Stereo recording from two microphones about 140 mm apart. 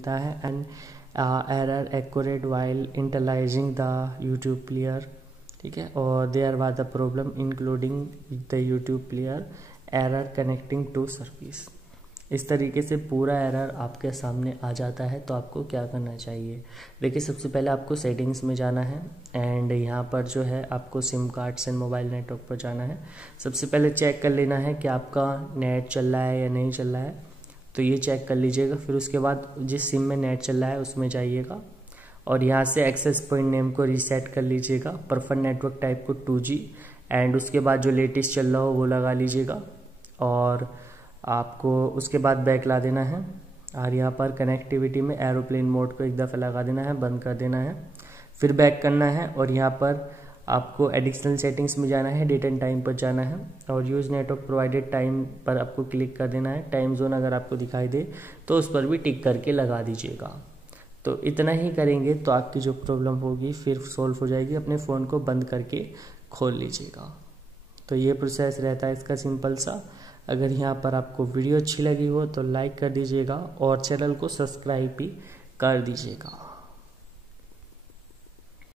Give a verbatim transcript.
है and error accurate while इंटरलाइजिंग the YouTube player, ठीक है। और there was the problem including the YouTube player error connecting to service. इस तरीके से पूरा एरर आपके सामने आ जाता है। तो आपको क्या करना चाहिए, देखिए सबसे पहले आपको सेटिंग्स में जाना है एंड यहाँ पर जो है आपको SIM cards and mobile network पर जाना है। सबसे पहले चेक कर लेना है कि आपका नेट चल रहा है या नहीं चल रहा है, तो ये चेक कर लीजिएगा। फिर उसके बाद जिस सिम में नेट चल रहा है उसमें जाइएगा और यहाँ से एक्सेस पॉइंट नेम को रीसेट कर लीजिएगा, प्रेफर्ड नेटवर्क टाइप को टू जी एंड उसके बाद जो लेटेस्ट चल रहा हो वो लगा लीजिएगा और आपको उसके बाद बैक ला देना है और यहाँ पर कनेक्टिविटी में एरोप्लेन मोड को एक दफ़ा लगा देना है, बंद कर देना है, फिर बैक करना है और यहाँ पर आपको एडिशनल सेटिंग्स में जाना है, डेट एंड टाइम पर जाना है और यूज़ नेटवर्क प्रोवाइडेड टाइम पर आपको क्लिक कर देना है। टाइम जोन अगर आपको दिखाई दे तो उस पर भी टिक करके लगा दीजिएगा। तो इतना ही करेंगे तो आपकी जो प्रॉब्लम होगी फिर सॉल्व हो जाएगी। अपने फ़ोन को बंद करके खोल लीजिएगा। तो ये प्रोसेस रहता है इसका सिंपल सा। अगर यहाँ पर आपको वीडियो अच्छी लगी हो तो लाइक कर दीजिएगा और चैनल को सब्सक्राइब भी कर दीजिएगा।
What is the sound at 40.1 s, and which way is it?
A woman's voice, 15° right (ahead or behind).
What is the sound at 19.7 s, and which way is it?
Speech, 10° right (ahead or behind).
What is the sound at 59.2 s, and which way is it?
Speech, 10° right (ahead or behind).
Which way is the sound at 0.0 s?
25° right (ahead or behind).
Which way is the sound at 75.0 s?
20° right (ahead or behind).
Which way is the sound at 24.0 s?
20° right (ahead or behind).